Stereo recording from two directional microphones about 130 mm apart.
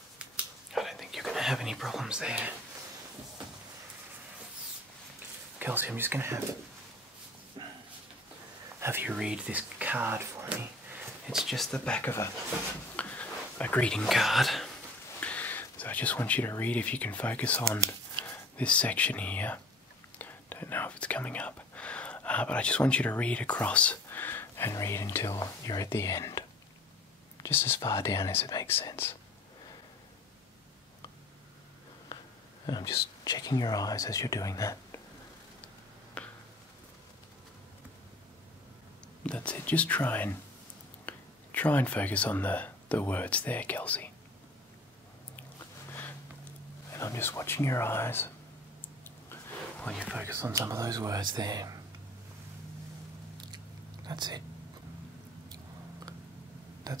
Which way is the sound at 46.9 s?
20° left (ahead or behind).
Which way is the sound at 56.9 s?
30° right (ahead or behind).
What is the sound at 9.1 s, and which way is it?
Speech, 5° right (ahead or behind).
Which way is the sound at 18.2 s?
10° left (ahead or behind).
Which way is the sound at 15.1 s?
10° left (ahead or behind).